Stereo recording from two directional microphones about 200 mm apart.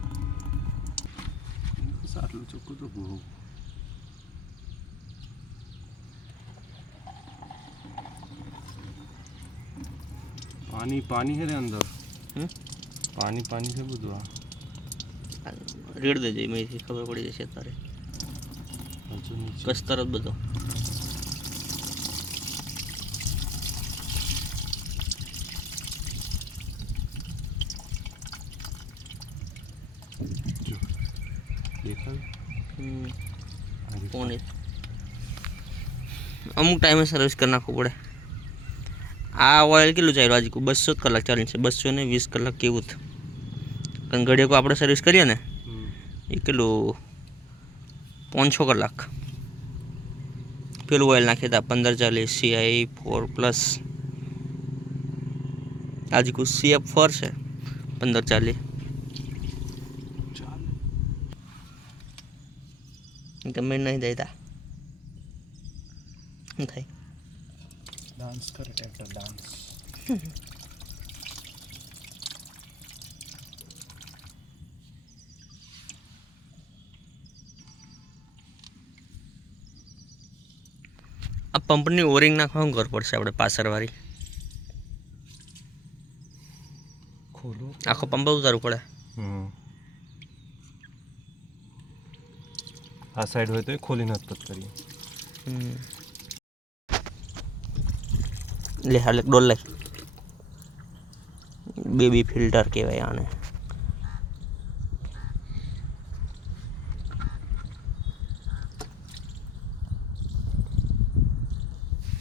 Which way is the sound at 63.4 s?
Centre (ahead or behind).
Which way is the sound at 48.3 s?
10° left (ahead or behind).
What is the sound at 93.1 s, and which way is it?
Speech, 5° right (ahead or behind).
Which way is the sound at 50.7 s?
Centre (ahead or behind).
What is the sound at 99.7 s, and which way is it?
Water, 10° right (ahead or behind).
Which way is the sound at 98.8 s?
Centre (ahead or behind).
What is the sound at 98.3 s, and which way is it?
Liquid, 10° right (ahead or behind).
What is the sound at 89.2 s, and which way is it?
Cricket, 5° right (ahead or behind).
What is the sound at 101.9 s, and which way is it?
Speech, 5° left (ahead or behind).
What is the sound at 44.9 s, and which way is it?
Speech, 10° left (ahead or behind).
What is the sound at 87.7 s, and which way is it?
Speech, 15° left (ahead or behind).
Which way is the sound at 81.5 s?
Centre (ahead or behind).